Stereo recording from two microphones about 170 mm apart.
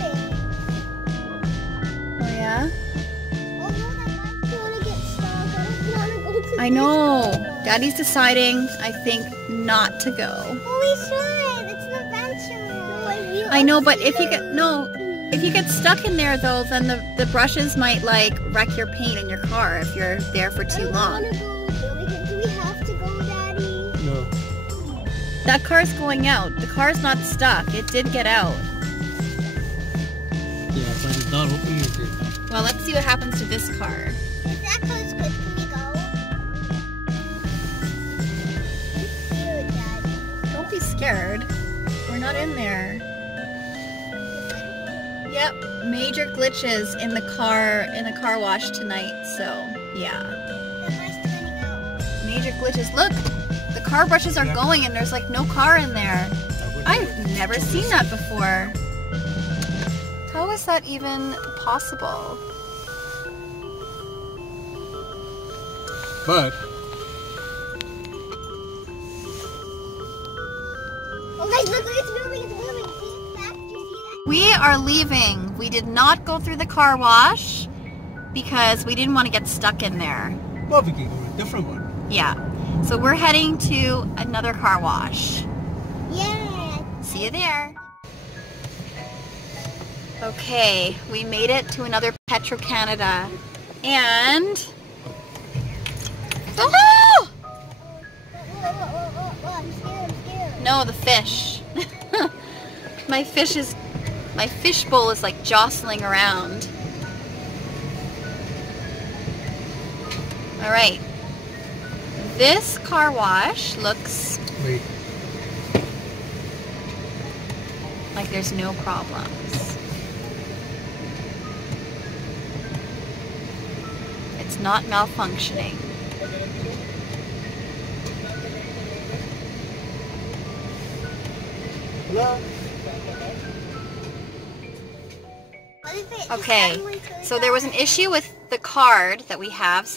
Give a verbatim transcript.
Oh yeah? Although I like want to get stars, I don't want to go to I know. Store. Daddy's deciding, I think, not to go. Oh, we should. It's an adventure. Like, you I know, but if you get no, if you get stuck in there though, then the the brushes might like wreck your paint in your car if you're there for too long. Do we have to go, Daddy? No. That car's going out. The car's not stuck. It did get out. Yeah, but it's not opening it. Well, let's see what happens to this car. If that car's good, can we go? I'm scared, Daddy. Don't be scared. We're not in there. Yep, major glitches in the car in the car wash tonight. So yeah. The car's turning out. Major glitches. Look, the car brushes are going, and there's like no car in there. I've never seen that before. How is that even possible? But oh guys, look, look, it's moving, it's moving. See that? Do you see that? We are leaving. We did not go through the car wash because we didn't want to get stuck in there. Well, we can go to a different one. Yeah. So we're heading to another car wash. Yeah. See you there. Okay, we made it to another Petro-Canada, and oh! I'm scared, I'm scared. No, the fish. My fish is, my fish bowl is like jostling around. All right, this car wash looks Wait. like there's no problems. It's not malfunctioning. Okay, so there was an issue with the card that we have.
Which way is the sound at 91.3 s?
10° left (ahead or behind).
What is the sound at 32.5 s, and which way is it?
Speech, 5° right (ahead or behind).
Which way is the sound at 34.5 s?
Centre (ahead or behind).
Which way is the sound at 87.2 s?
15° left (ahead or behind).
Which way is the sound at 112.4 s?
Centre (ahead or behind).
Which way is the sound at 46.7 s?
Centre (ahead or behind).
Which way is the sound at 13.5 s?
10° left (ahead or behind).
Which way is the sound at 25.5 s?
5° left (ahead or behind).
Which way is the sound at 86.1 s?
Centre (ahead or behind).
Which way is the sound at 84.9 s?
15° left (ahead or behind).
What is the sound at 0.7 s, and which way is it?
Music, centre (ahead or behind).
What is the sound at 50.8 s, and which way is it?
Music, centre (ahead or behind).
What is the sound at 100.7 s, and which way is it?
A woman's voice, 5° left (ahead or behind).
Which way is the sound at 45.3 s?
5° left (ahead or behind).